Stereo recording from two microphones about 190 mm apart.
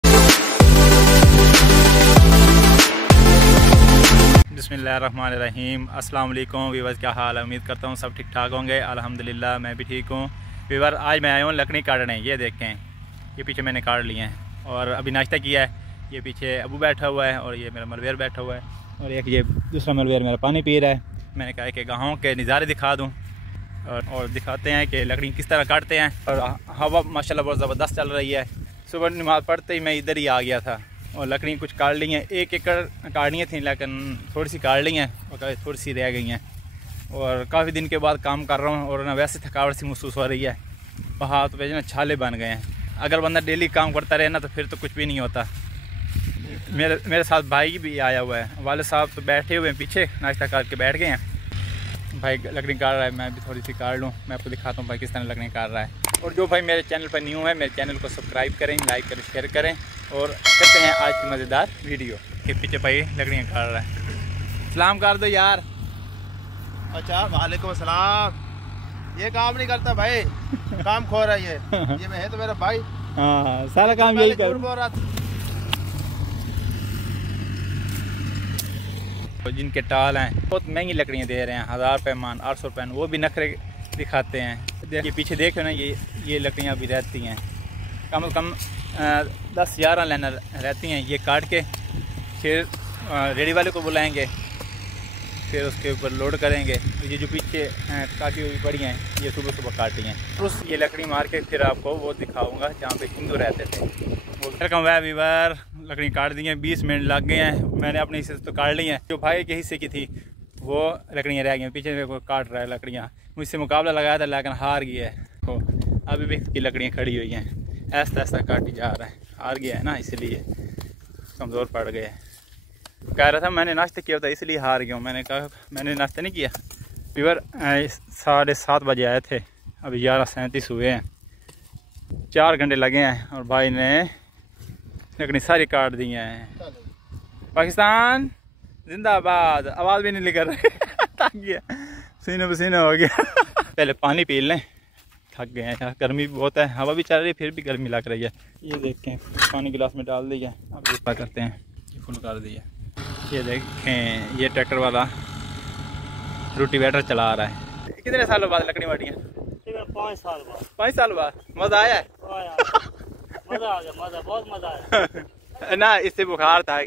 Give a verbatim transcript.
बिस्मिल्लाहिर्रहमानिर्रहीम। अस्सलाम वालेकुम वीवर, क्या हाल है? उम्मीद करता हूँ सब ठीक ठाक होंगे। अल्हम्दुलिल्लाह मैं भी ठीक हूँ। वीवर, आज मैं आया हूँ लकड़ी काटने। ये देखें, ये पीछे मैंने काट लिए हैं और अभी नाश्ता किया है। ये पीछे अबू बैठा हुआ है और ये मेरा मलवेर बैठा हुआ है और एक ये दूसरा मलवेर मेरा पानी पी रहा है। मैंने कहा कि गाँव के नज़ारे दिखा दूँ और, और दिखाते हैं कि लकड़ी किस तरह काटते हैं। और हवा माशाल्लाह बहुत ज़बरदस्त चल रही है। सुबह नमाज़ पढ़ते ही मैं इधर ही आ गया था और लकड़ी कुछ काट ली हैं। एक एकड़ काटनी थी लेकिन थोड़ी सी काट ली हैं और थोड़ी सी रह गई हैं। और काफ़ी दिन के बाद काम कर रहा हूँ और ना वैसे थकावट सी महसूस हो रही है। हाथ पे जो ना छाले बन गए हैं। अगर बंदा डेली काम करता रहे ना तो फिर तो कुछ भी नहीं होता। मेरे मेरे साथ भाई भी आया हुआ है। वाले साहब तो बैठे हुए हैं पीछे, नाश्ता करके बैठ गए हैं। भाई लकड़ी काट रहा है, मैं भी थोड़ी सी काट लूँ। मैं आपको दिखाता हूँ भाई किस तरह लकड़ी काट रहा है। और जो भाई मेरे चैनल पर न्यू है, मेरे चैनल को सब्सक्राइब करें, लाइक करें, शेयर करें। और करते हैं आज की मज़ेदार वीडियो के पीछे भाई लकड़ियाँ काट रहा है। सलाम कर दो यार। अच्छा, वालेकुम सलाम। ये काम नहीं करता भाई, काम खो रहा है ये। ये मैं है तो मेरा भाई। हाँ, सारा काम यही कर रहा था। तो जिनके टाल हैं बहुत महंगी लकड़ियाँ दे रहे हैं, हज़ार रुपये मान, आठ सौ रुपये, वो भी नखरे दिखाते हैं। ये पीछे देखो ना, ये ये लकड़ियाँ भी रहती हैं कम से कम दस ग्यारह लाइन रहती हैं। ये काट के फिर रेडी वाले को बुलाएंगे, फिर उसके ऊपर लोड करेंगे। तो ये जो पीछे काटी हुई पड़ी हैं ये सुबह सुबह काटी हैं। उस ये लकड़ी मार के फिर आपको वो दिखाऊंगा जहाँ पे हिंदू रहते थे। वेलकम है वीवर। लकड़ी काट दी हैं, बीस मिनट लग गए हैं। मैंने अपने हिस्से से तो काट ली हैं, जो भाई के हिस्से की थी वो लकड़ियाँ रह गई हैं। पीछे को काट रहा है लकड़ियाँ। मुझसे मुकाबला लगाया था लेकिन हार गया है। तो अभी भी की लकड़ियाँ खड़ी हुई हैं, ऐसा ऐसा काटी जा रहा है। हार गया है ना, इसलिए कमज़ोर पड़ गया है। कह रहा था मैंने नाश्ता किया था इसलिए हार गया हूँ। मैंने कहा मैंने नाश्ता नहीं किया। वीवर साढ़े सात बजे आए थे, अभी ग्यारह सैंतीस हुए हैं। चार घंटे लगे हैं और भाई ने लकड़ी सारी काट दी हैं। पाकिस्तान जिंदाबाद। आवाज़ भी नहीं निकल रही, थक गया, पसीना पसीना हो गया। पहले पानी पी लें, थक गए हैं यार। गर्मी भी बहुत है, हवा भी चल रही है, फिर भी गर्मी लग रही है। ये देखें, पानी गिलास में डाल दिया। अब ये करते हैं, ये फुल कर दिया। ये देखें, ये ट्रैक्टर वाला रोटीवेटर चला रहा है। कितने सालों बाद लकड़ी वाटियाँ? पाँच साल बाद। पाँच साल बाद मज़ा आया है? मज़ा आ गया, मज़ा बहुत मज़ा आया ना। इससे बुखार था,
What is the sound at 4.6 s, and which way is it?
Speech, centre (ahead or behind).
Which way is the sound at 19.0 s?
55° right (ahead or behind).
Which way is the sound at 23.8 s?
Centre (ahead or behind).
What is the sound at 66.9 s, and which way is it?
Speech, 15° right (ahead or behind).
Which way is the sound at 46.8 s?
5° left (ahead or behind).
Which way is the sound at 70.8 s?
Centre (ahead or behind).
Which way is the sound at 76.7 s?
45° left (ahead or behind).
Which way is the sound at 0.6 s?
Centre (ahead or behind).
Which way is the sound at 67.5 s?
Centre (ahead or behind).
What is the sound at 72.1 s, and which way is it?
Speech, centre (ahead or behind).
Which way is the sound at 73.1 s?
40° right (ahead or behind).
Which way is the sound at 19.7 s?
35° right (ahead or behind).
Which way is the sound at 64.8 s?
10° right (ahead or behind).